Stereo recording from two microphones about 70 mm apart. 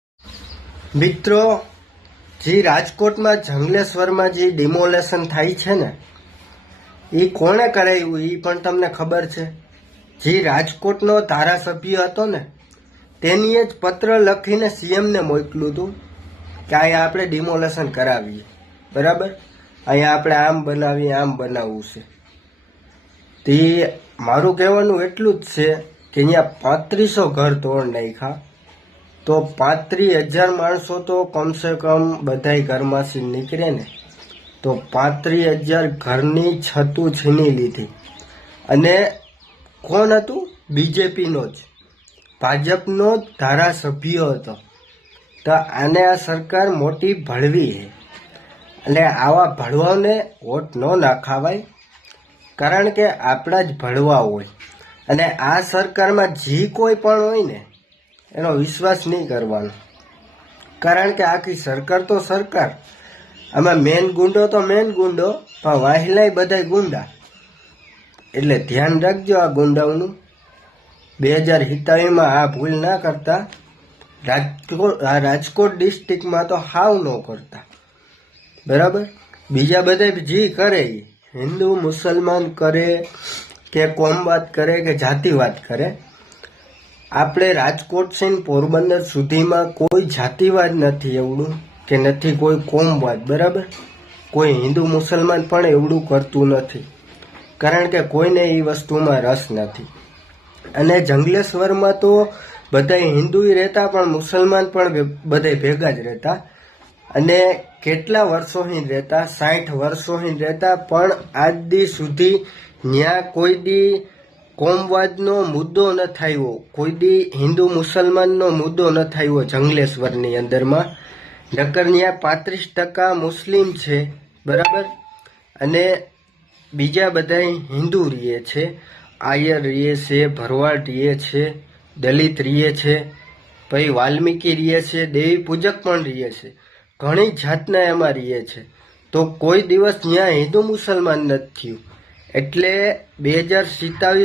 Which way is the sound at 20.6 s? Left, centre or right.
Left.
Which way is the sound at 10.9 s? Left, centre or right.
Left.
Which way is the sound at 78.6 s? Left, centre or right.
Left.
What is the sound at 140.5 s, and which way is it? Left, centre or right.
Speech, left.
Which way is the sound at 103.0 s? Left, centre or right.
Left.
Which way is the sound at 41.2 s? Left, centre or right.
Left.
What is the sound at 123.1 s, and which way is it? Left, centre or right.
Speech, left.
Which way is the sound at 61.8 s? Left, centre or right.
Left.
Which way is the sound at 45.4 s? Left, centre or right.
Left.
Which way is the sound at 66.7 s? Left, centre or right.
Left.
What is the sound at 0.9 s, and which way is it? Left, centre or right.
Speech, left.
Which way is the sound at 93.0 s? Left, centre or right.
Left.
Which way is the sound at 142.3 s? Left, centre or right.
Left.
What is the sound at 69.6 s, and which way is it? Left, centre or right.
Speech, left.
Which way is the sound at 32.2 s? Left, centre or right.
Left.